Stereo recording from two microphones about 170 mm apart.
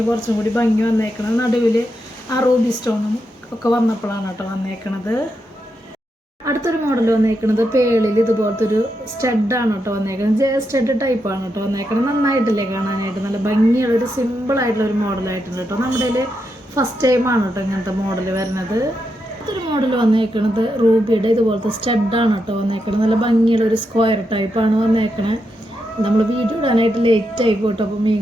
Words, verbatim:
കുറച്ചും കൂടി ഭംഗി വന്നേക്കണത് നടുവിൽ ആ റൂബി സ്റ്റോണും ഒക്കെ വന്നപ്പോഴാണ് കേട്ടോ വന്നേക്കണത്. അടുത്തൊരു മോഡൽ വന്നേക്കണത് പേളിൽ ഇതുപോലത്തെ ഒരു സ്റ്റഡാണ് കേട്ടോ വന്നേക്കുന്നത്. ജെ സ്റ്റഡ് ടൈപ്പാണ് കേട്ടോ വന്നേക്കണത്. നന്നായിട്ടില്ലേ കാണാനായിട്ട്, നല്ല ഭംഗിയുള്ളൊരു സിമ്പിളായിട്ടുള്ളൊരു മോഡലായിട്ടുണ്ട് കേട്ടോ. നമ്മുടെ കയ്യിൽ ഫസ്റ്റ് ടൈമാണ് കേട്ടോ ഇങ്ങനത്തെ മോഡൽ വരുന്നത്. അടുത്തൊരു മോഡൽ വന്നേക്കണത് റൂബിയുടെ ഇതുപോലത്തെ സ്റ്റഡാണ് കേട്ടോ വന്നേക്കണത്. നല്ല ഭംഗിയുള്ള ഒരു സ്ക്വയർ ടൈപ്പാണ് വന്നേക്കണത്. നമ്മൾ വീഡിയോ ഇടാനായിട്ട് ലേറ്റ് ആയി പോട്ടോ. അപ്പോൾ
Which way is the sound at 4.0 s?
10° left (ahead or behind).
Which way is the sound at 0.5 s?
15° left (ahead or behind).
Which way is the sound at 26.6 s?
30° right (ahead or behind).